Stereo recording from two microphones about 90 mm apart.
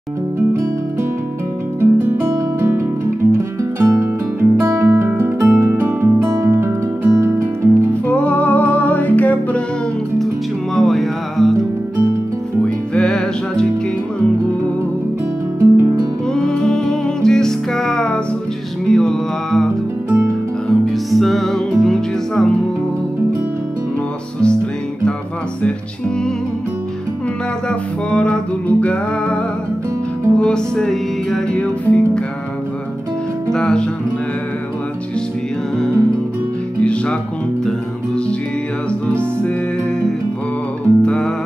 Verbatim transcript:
Foi quebranto de mal olhado, foi inveja de quem mangou, um descaso desmiolado, ambição de um desamor. Nossos trem tava certinho, nada fora do lugar. Você ia e eu ficava da janela desviando e já contando os dias do você voltar.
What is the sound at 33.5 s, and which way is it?
Music, 10° left (ahead or behind).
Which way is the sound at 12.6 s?
10° left (ahead or behind).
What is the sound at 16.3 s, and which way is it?
Music, 5° left (ahead or behind).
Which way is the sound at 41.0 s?
10° left (ahead or behind).